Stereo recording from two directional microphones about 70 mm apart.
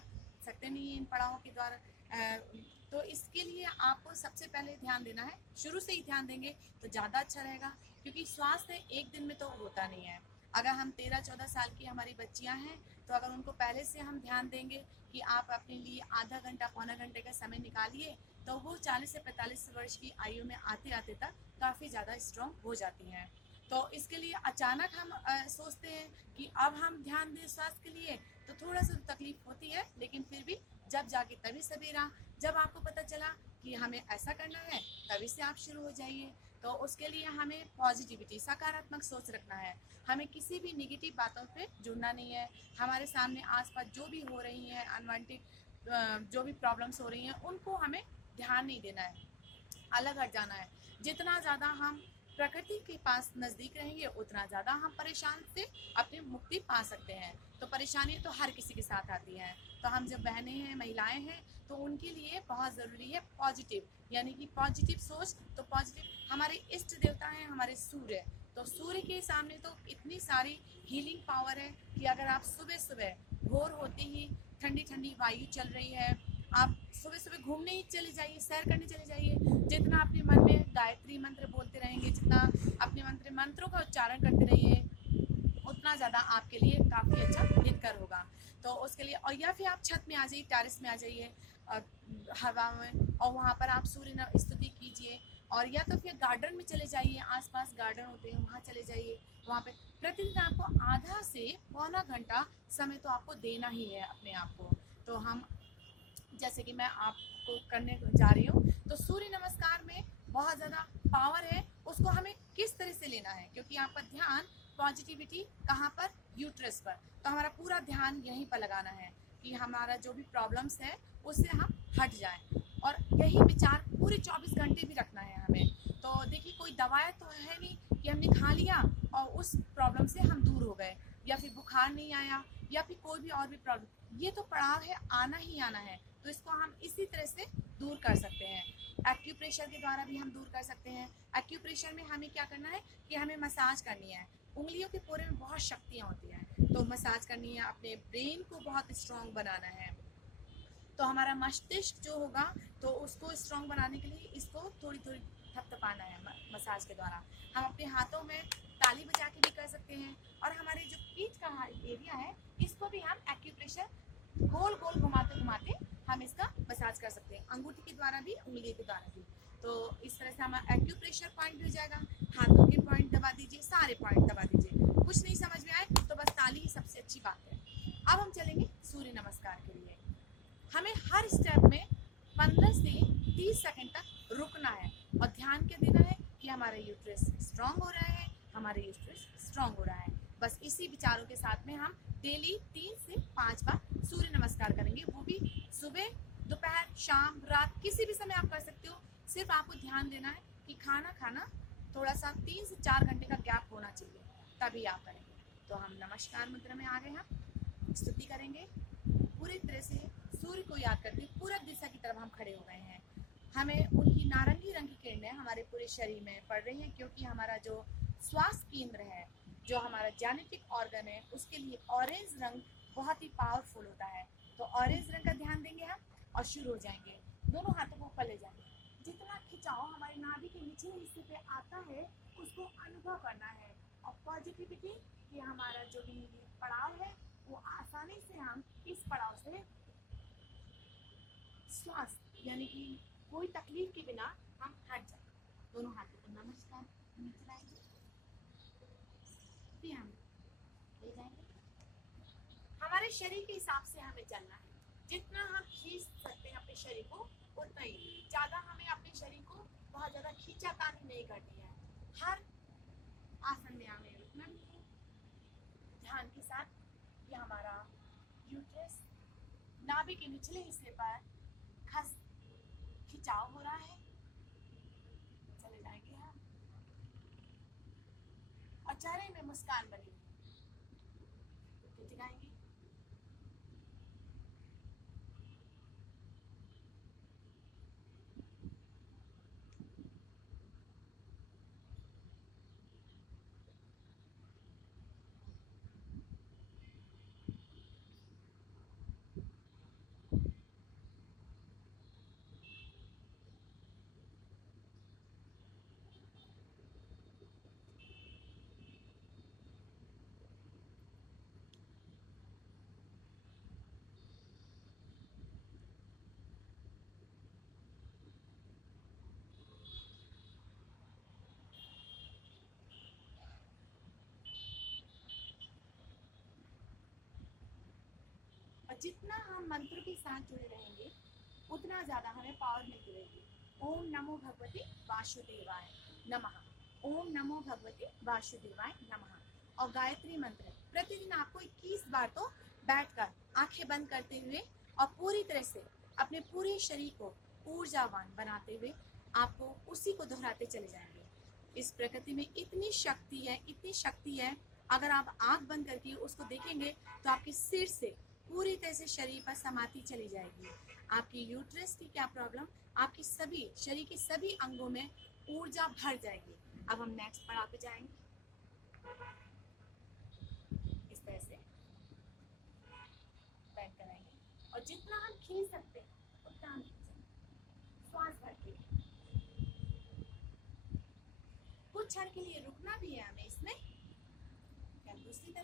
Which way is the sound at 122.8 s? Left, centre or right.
Left.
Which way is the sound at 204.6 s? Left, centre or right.
Left.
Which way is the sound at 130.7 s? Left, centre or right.
Left.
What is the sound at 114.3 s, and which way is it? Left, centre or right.
A woman's voice, left.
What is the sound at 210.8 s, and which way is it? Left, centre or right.
A woman's voice, left.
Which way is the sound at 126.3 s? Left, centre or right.
Left.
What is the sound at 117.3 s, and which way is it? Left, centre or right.
A woman's voice, left.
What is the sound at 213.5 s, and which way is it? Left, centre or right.
A woman's voice, left.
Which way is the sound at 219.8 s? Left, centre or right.
Left.